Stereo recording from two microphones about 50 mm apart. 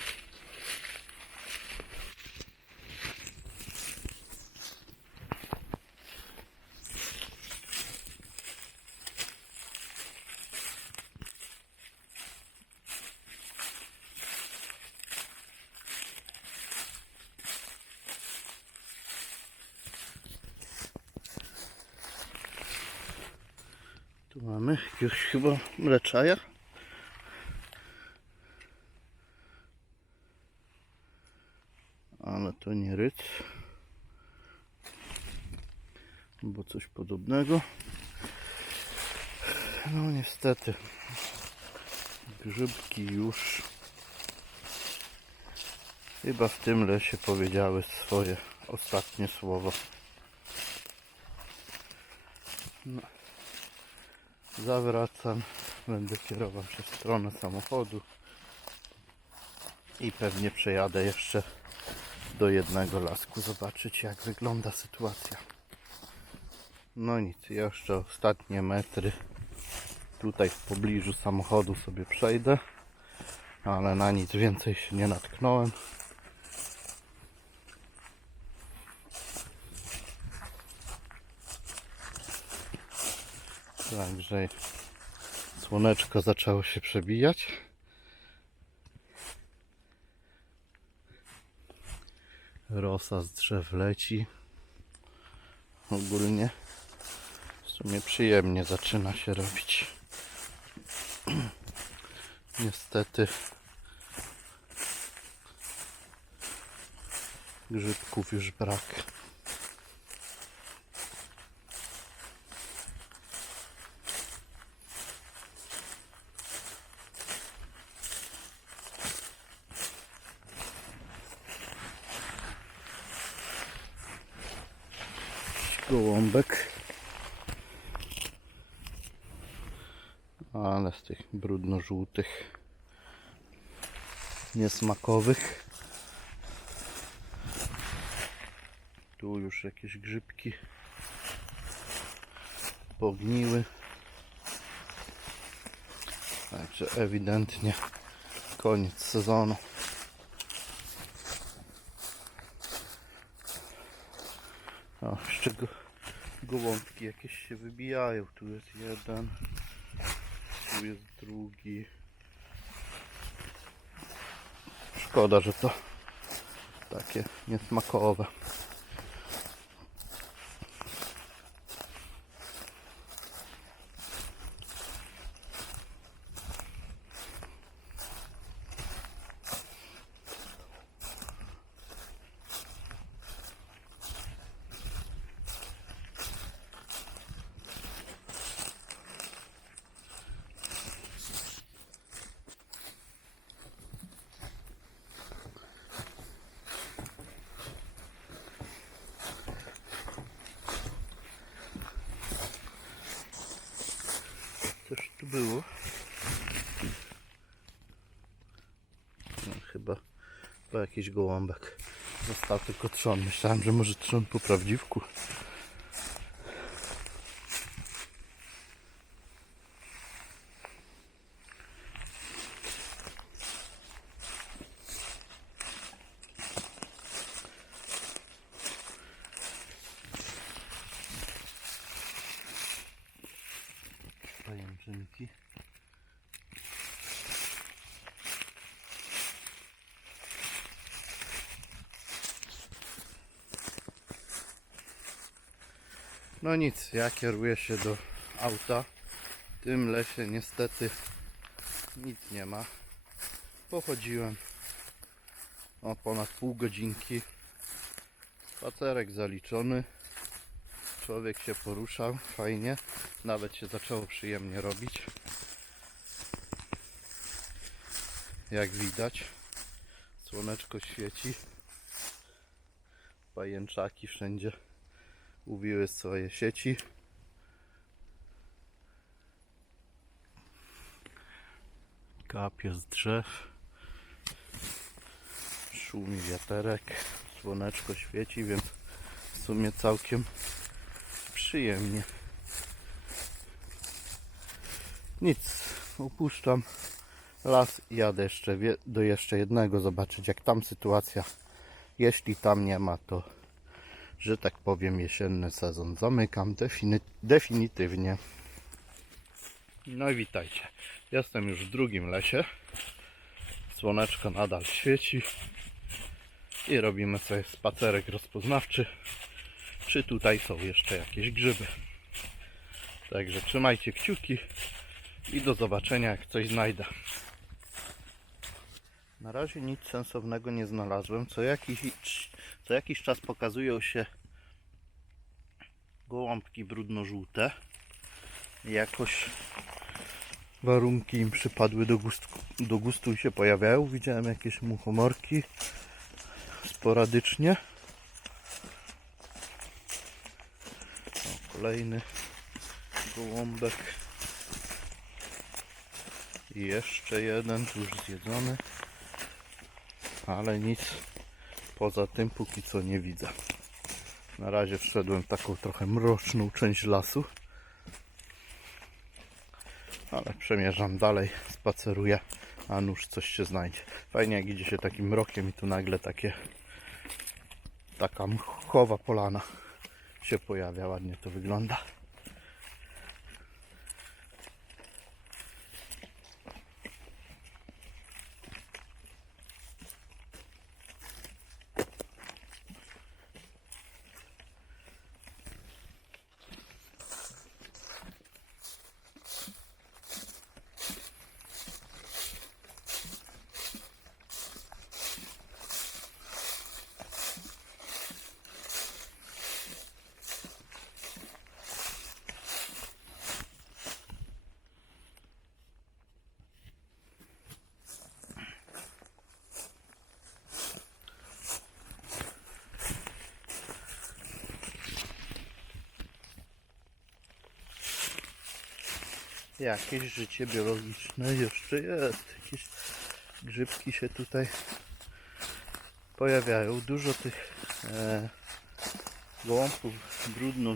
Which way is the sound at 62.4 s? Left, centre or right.
Right.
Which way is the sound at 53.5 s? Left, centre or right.
Left.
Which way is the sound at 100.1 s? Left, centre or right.
Centre.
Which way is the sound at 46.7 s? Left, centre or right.
Right.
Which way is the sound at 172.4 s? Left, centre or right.
Left.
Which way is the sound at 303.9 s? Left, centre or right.
Right.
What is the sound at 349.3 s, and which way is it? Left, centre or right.
Walk, centre.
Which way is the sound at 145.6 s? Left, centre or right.
Left.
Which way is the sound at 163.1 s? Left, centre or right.
Centre.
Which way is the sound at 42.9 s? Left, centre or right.
Right.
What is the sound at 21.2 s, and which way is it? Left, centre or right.
Walk, left.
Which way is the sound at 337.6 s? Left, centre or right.
Left.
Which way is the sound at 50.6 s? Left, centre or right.
Centre.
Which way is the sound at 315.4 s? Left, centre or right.
Left.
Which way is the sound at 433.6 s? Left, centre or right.
Centre.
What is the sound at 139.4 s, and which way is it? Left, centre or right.
Speech, centre.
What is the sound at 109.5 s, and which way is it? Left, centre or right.
Walk, centre.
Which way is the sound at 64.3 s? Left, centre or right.
Right.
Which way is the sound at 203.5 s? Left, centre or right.
Left.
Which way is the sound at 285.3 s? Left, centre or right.
Left.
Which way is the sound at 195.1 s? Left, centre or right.
Left.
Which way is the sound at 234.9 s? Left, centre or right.
Right.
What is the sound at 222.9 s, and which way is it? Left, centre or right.
Walk, left.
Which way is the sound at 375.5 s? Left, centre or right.
Right.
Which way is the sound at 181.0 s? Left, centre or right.
Left.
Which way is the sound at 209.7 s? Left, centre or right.
Centre.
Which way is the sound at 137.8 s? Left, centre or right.
Centre.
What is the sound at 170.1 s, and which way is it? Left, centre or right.
Walk, centre.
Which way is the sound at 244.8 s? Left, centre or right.
Left.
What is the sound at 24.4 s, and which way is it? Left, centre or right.
Speech, centre.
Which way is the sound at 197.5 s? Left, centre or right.
Left.